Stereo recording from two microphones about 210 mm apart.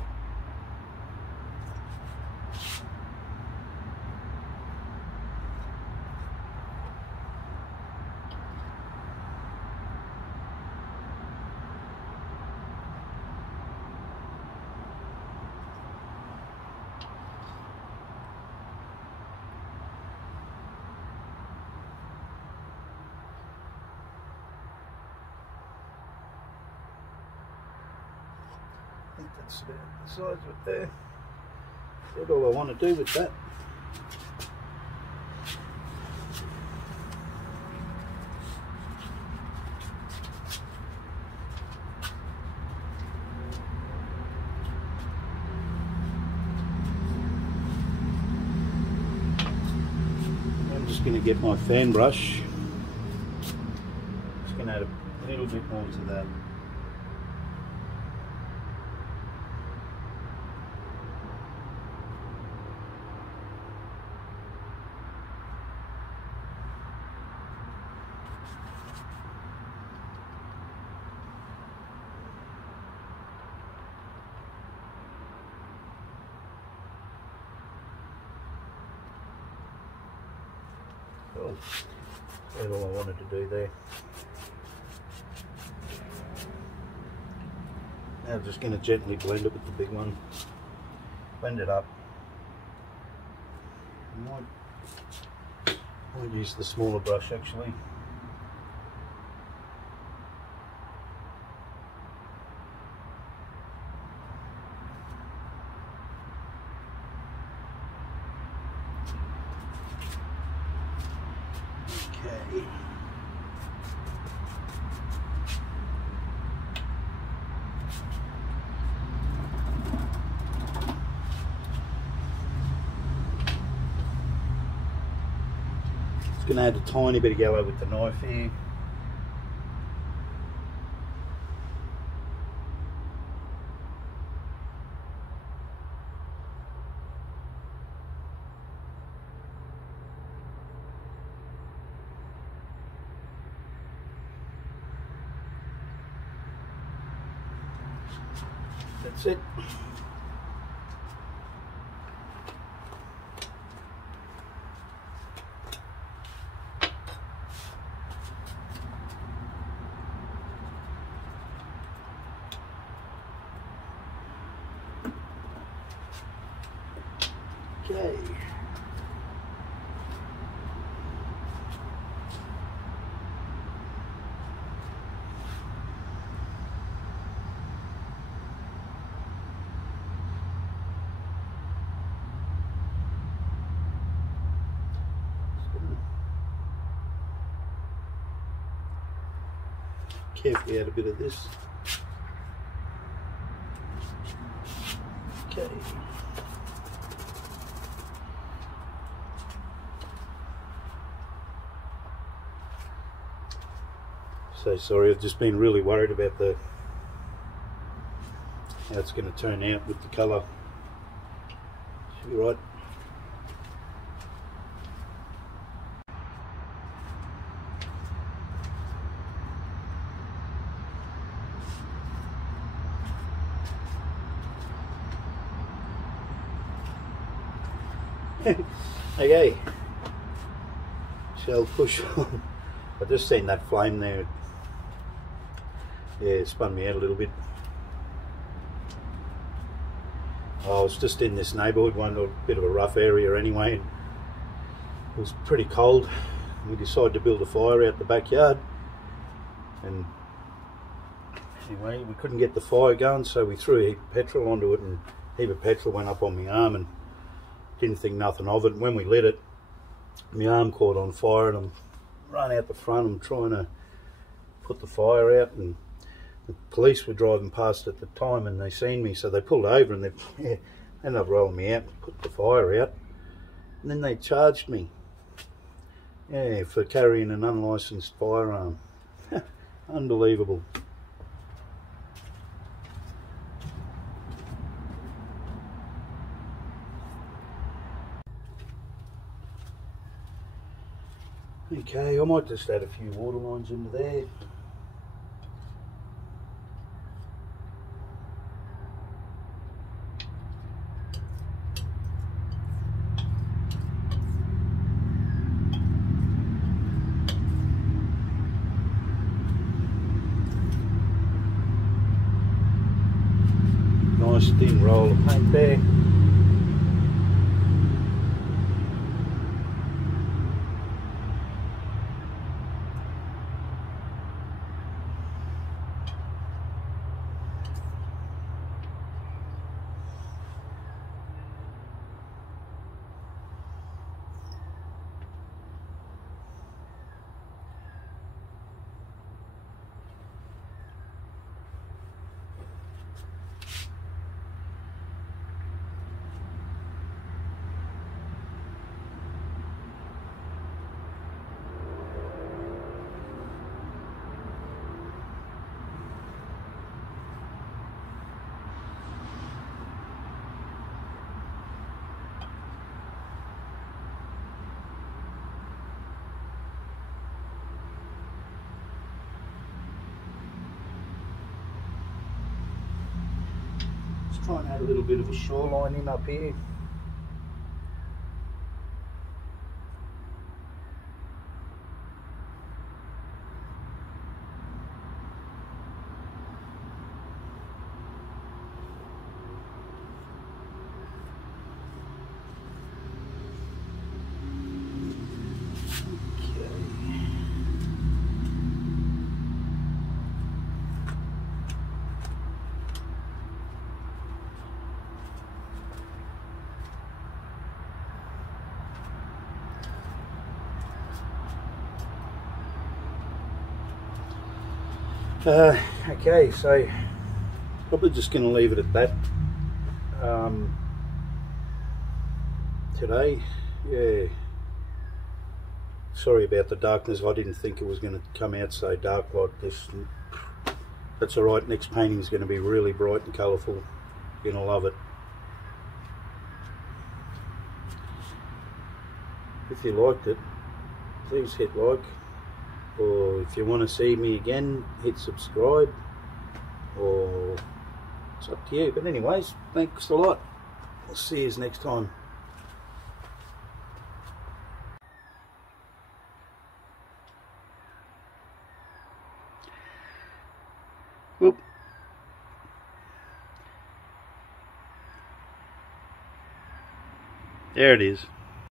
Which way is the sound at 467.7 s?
5° right (ahead or behind).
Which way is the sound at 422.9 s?
20° right (ahead or behind).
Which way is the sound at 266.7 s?
20° right (ahead or behind).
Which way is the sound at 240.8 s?
20° right (ahead or behind).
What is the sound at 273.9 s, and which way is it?
Speech, 15° right (ahead or behind).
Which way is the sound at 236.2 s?
20° right (ahead or behind).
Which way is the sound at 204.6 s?
25° right (ahead or behind).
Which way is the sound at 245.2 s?
20° right (ahead or behind).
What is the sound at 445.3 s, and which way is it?
Speech, 20° right (ahead or behind).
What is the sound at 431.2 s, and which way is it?
Speech, 20° right (ahead or behind).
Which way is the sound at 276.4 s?
15° right (ahead or behind).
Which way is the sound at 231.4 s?
25° right (ahead or behind).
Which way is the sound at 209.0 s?
25° right (ahead or behind).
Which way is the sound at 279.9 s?
20° right (ahead or behind).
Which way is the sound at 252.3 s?
20° right (ahead or behind).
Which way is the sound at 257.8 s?
20° right (ahead or behind).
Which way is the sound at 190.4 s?
35° right (ahead or behind).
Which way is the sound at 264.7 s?
10° right (ahead or behind).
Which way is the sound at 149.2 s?
35° right (ahead or behind).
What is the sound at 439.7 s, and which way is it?
Speech, 15° right (ahead or behind).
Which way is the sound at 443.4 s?
20° right (ahead or behind).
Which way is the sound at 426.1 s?
20° right (ahead or behind).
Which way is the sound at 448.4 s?
20° right (ahead or behind).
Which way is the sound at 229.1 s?
20° right (ahead or behind).